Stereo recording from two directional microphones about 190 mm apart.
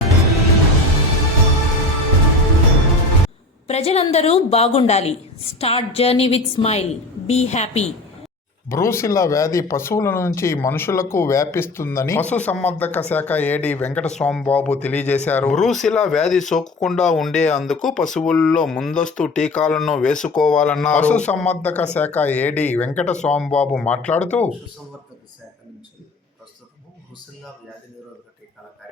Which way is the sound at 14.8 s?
10° left (ahead or behind).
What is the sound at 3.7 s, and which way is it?
A woman's voice, 35° left (ahead or behind).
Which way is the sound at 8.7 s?
15° left (ahead or behind).